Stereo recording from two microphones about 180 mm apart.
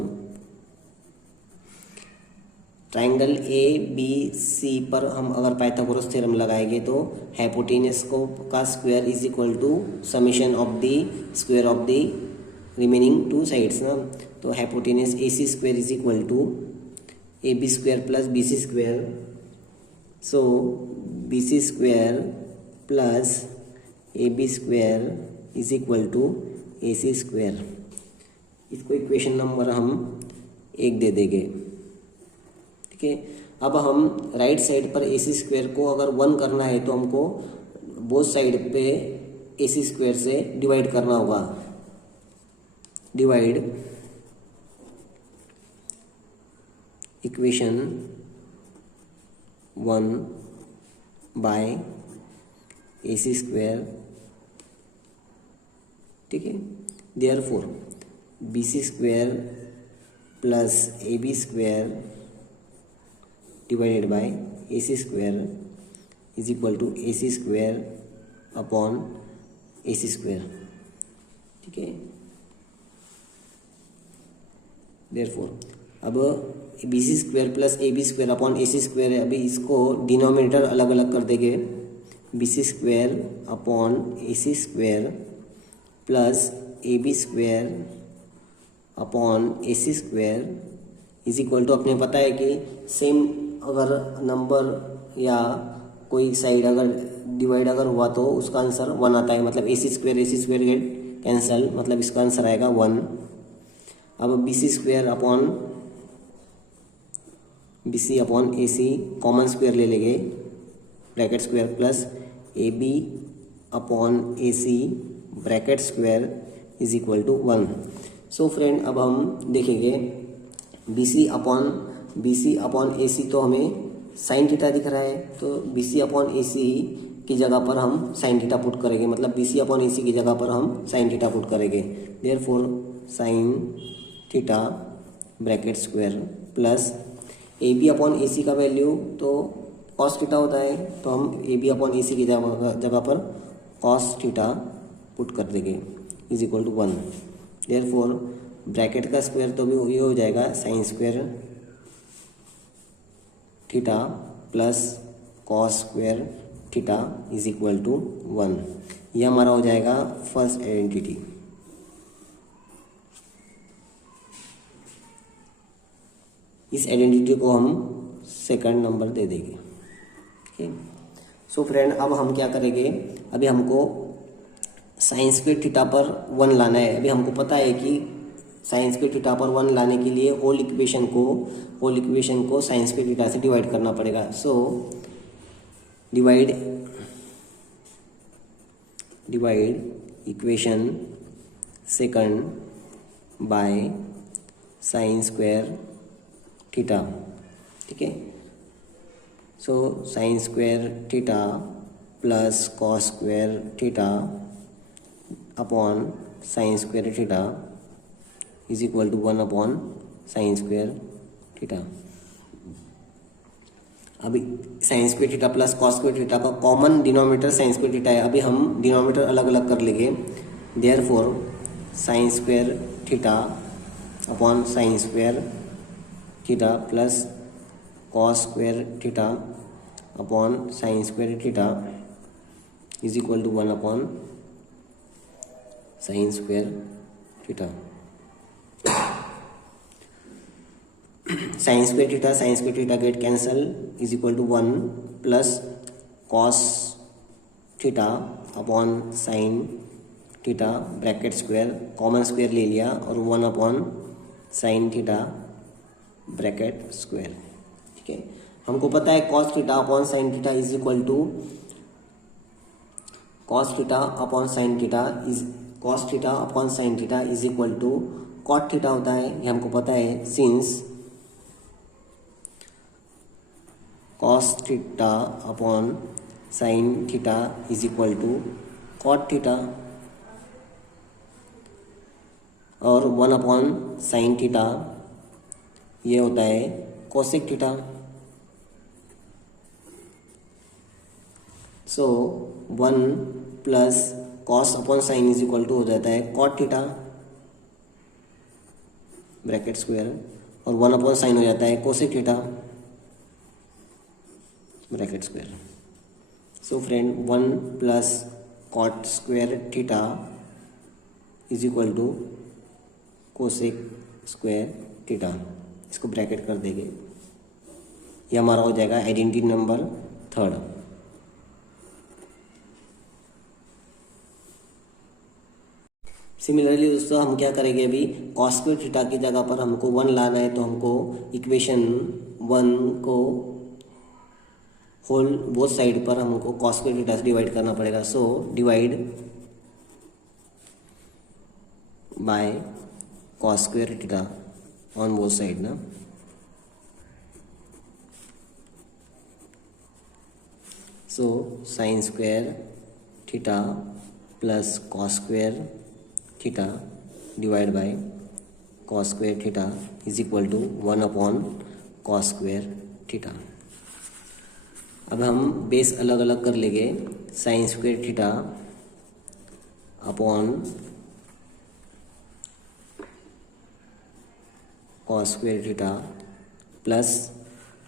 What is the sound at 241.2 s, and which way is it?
A woman's voice, 50° left (ahead or behind).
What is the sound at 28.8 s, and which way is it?
A man's voice, 45° left (ahead or behind).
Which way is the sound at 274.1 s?
45° left (ahead or behind).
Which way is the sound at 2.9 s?
40° left (ahead or behind).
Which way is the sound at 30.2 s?
40° left (ahead or behind).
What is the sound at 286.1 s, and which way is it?
A man's voice, 40° left (ahead or behind).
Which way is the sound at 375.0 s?
50° left (ahead or behind).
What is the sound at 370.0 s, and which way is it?
Speech, 55° left (ahead or behind).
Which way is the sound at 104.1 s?
40° left (ahead or behind).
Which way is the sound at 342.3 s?
50° left (ahead or behind).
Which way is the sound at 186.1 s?
50° left (ahead or behind).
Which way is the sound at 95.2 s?
25° left (ahead or behind).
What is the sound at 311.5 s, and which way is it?
A man's voice, 45° left (ahead or behind).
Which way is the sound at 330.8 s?
35° left (ahead or behind).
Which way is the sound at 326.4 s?
35° left (ahead or behind).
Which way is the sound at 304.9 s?
45° left (ahead or behind).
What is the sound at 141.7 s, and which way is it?
A man's voice, 30° left (ahead or behind).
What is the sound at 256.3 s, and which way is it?
A woman's voice, 45° left (ahead or behind).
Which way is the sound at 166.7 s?
35° left (ahead or behind).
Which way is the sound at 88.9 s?
45° left (ahead or behind).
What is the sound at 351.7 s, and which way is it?
A man's voice, 50° left (ahead or behind).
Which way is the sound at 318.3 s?
45° left (ahead or behind).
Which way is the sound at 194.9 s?
50° left (ahead or behind).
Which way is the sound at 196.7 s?
50° left (ahead or behind).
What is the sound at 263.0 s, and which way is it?
Speech, 30° left (ahead or behind).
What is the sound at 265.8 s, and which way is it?
Speech, 35° left (ahead or behind).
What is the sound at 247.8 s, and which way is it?
A woman's voice, 45° left (ahead or behind).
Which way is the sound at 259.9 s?
25° left (ahead or behind).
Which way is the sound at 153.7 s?
40° left (ahead or behind).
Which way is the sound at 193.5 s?
50° left (ahead or behind).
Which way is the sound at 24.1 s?
45° left (ahead or behind).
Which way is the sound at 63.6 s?
45° left (ahead or behind).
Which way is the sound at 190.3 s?
50° left (ahead or behind).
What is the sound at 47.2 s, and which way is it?
A man's voice, 45° left (ahead or behind).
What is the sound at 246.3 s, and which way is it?
A man's voice, 45° left (ahead or behind).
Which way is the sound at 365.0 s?
50° left (ahead or behind).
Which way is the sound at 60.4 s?
45° left (ahead or behind).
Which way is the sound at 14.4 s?
45° left (ahead or behind).